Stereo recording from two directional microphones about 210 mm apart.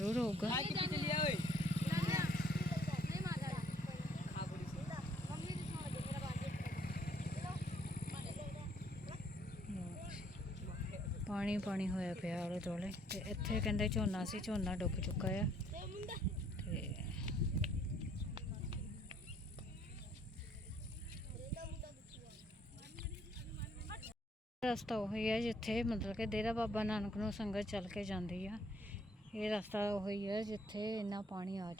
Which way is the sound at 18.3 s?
25° right (ahead or behind).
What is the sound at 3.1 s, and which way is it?
Vehicle, 15° right (ahead or behind).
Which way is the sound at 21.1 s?
45° right (ahead or behind).